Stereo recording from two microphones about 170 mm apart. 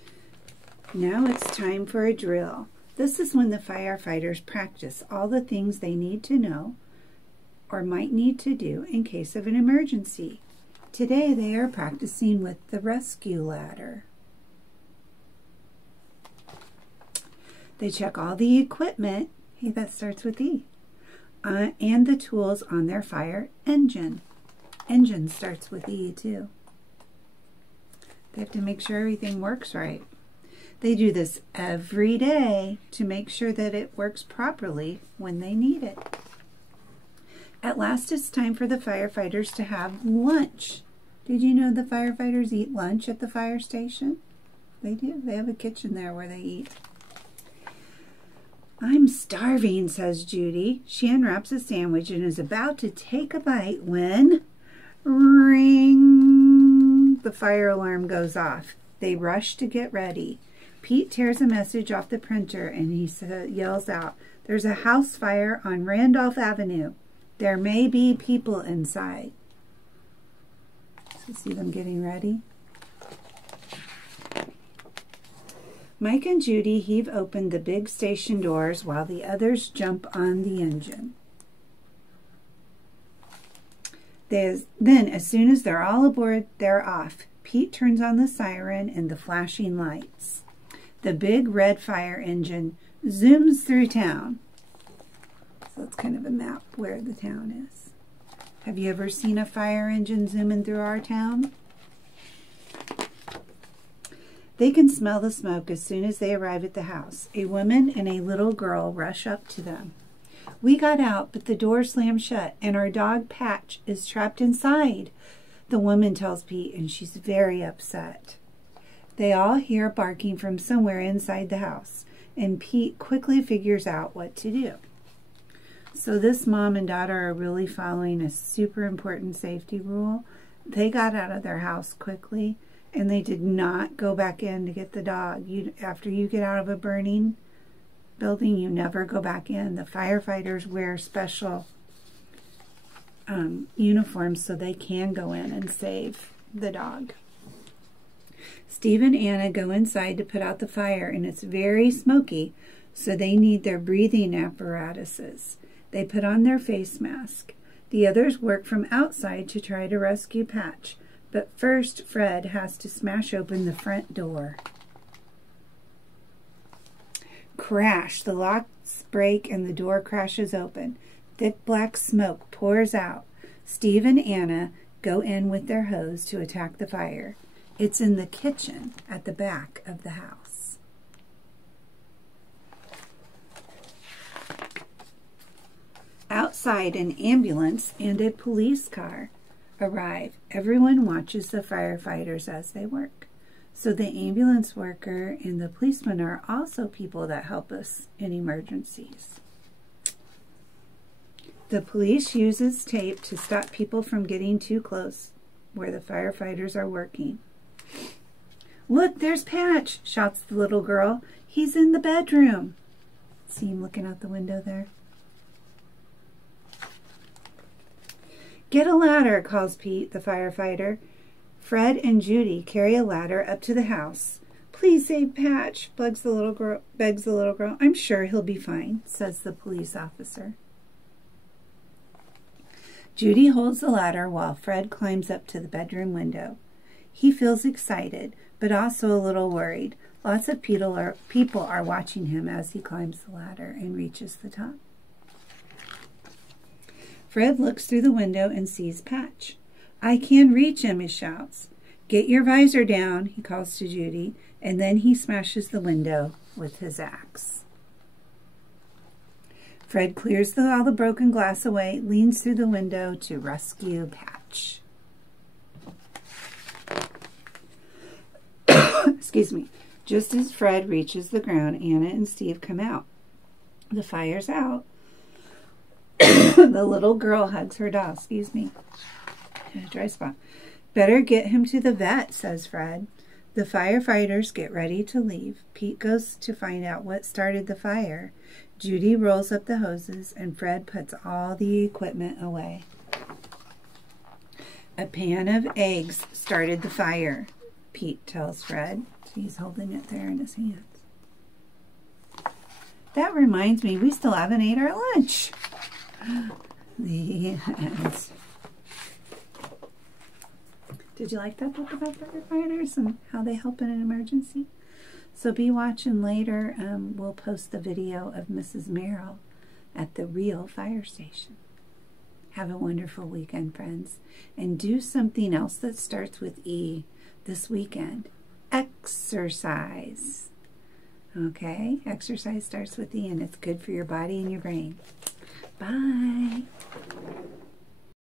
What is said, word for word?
Now it's time for a drill. This is when the firefighters practice all the things they need to know or might need to do in case of an emergency. Today they are practicing with the rescue ladder. They check all the equipment, hey, that starts with E, uh, and the tools on their fire engine. Engine starts with E too. They have to make sure everything works right. They do this every day to make sure that it works properly when they need it. At last, it's time for the firefighters to have lunch. Did you know the firefighters eat lunch at the fire station? They do. They have a kitchen there where they eat. I'm starving, says Judy. She unwraps a sandwich and is about to take a bite when, ring, the fire alarm goes off. They rush to get ready. Pete tears a message off the printer and he yells out, "There's a house fire on Randolph Avenue. There may be people inside." So see them getting ready. Mike and Judy heave open the big station doors while the others jump on the engine. There's, then, as soon as they're all aboard, they're off. Pete turns on the siren and the flashing lights. The big red fire engine zooms through town. So it's kind of a map where the town is. Have you ever seen a fire engine zooming through our town? They can smell the smoke as soon as they arrive at the house. A woman and a little girl rush up to them. "We got out, but the door slammed shut, and our dog Patch is trapped inside," the woman tells Pete, and she's very upset. They all hear barking from somewhere inside the house, and Pete quickly figures out what to do. So this mom and daughter are really following a super important safety rule. They got out of their house quickly, and they did not go back in to get the dog. You, after you get out of a burning building, you never go back in. The firefighters wear special um, uniforms so they can go in and save the dog. Steve and Anna go inside to put out the fire, and it's very smoky, so they need their breathing apparatuses. They put on their face mask. The others work from outside to try to rescue Patch. But first, Fred has to smash open the front door. Crash! The locks break and the door crashes open. Thick black smoke pours out. Steve and Anna go in with their hose to attack the fire. It's in the kitchen at the back of the house. Outside, an ambulance and a police car arrive. Everyone watches the firefighters as they work. So the ambulance worker and the policeman are also people that help us in emergencies. The police uses tape to stop people from getting too close where the firefighters are working. "Look, there's Patch," shouts the little girl. "He's in the bedroom." See him looking out the window there? "Get a ladder," calls Pete, the firefighter. Fred and Judy carry a ladder up to the house. "Please save Patch," begs the little girl. Begs the little girl. "I'm sure he'll be fine," says the police officer. Judy holds the ladder while Fred climbs up to the bedroom window. He feels excited, but also a little worried. Lots of people are, people are watching him as he climbs the ladder and reaches the top. Fred looks through the window and sees Patch. "I can't reach him," he shouts. "Get your visor down," he calls to Judy, and then he smashes the window with his axe. Fred clears the, all the broken glass away, leans through the window to rescue Patch. Excuse me. Just as Fred reaches the ground, Anna and Steve come out. The fire's out. The little girl hugs her doll. Excuse me. Dry spot. "Better get him to the vet," says Fred. The firefighters get ready to leave. Pete goes to find out what started the fire. Judy rolls up the hoses, and Fred puts all the equipment away. "A pan of eggs started the fire," Pete tells Fred. He's holding it there in his hands. "That reminds me, we still haven't ate our lunch." The end. Did you like that book about firefighters and how they help in an emergency? So be watching later. Um, we'll post the video of Missus Merrill at the real fire station. Have a wonderful weekend, friends. And do something else that starts with E this weekend. Exercise. Okay? Exercise starts with E, and it's good for your body and your brain. Bye.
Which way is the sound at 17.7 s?
5° right (ahead or behind).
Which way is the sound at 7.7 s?
5° right (ahead or behind).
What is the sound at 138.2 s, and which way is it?
Speech, 10° right (ahead or behind).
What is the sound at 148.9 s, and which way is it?
Speech, 5° right (ahead or behind).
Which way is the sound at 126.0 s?
10° right (ahead or behind).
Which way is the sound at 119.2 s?
10° right (ahead or behind).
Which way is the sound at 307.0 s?
15° right (ahead or behind).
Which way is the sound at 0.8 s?
Centre (ahead or behind).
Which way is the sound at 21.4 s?
10° right (ahead or behind).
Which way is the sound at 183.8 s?
Centre (ahead or behind).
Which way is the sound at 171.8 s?
10° left (ahead or behind).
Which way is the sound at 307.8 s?
Centre (ahead or behind).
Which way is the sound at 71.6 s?
15° right (ahead or behind).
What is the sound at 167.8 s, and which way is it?
Speech, 15° left (ahead or behind).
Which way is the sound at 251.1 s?
5° right (ahead or behind).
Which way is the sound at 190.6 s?
5° right (ahead or behind).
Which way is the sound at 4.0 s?
5° left (ahead or behind).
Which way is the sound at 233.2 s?
10° right (ahead or behind).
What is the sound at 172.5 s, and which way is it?
Speech, 5° right (ahead or behind).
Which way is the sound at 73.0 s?
Centre (ahead or behind).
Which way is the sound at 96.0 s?
15° right (ahead or behind).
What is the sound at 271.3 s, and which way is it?
Speech, 5° right (ahead or behind).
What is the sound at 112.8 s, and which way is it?
Speech, 5° right (ahead or behind).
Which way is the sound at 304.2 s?
5° right (ahead or behind).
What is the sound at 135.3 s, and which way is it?
Speech, 10° right (ahead or behind).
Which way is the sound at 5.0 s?
5° right (ahead or behind).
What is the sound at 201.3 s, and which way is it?
Speech, 5° right (ahead or behind).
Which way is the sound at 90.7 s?
5° right (ahead or behind).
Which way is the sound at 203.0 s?
5° right (ahead or behind).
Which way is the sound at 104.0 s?
Centre (ahead or behind).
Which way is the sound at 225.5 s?
5° right (ahead or behind).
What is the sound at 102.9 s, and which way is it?
Crumpling, 5° left (ahead or behind).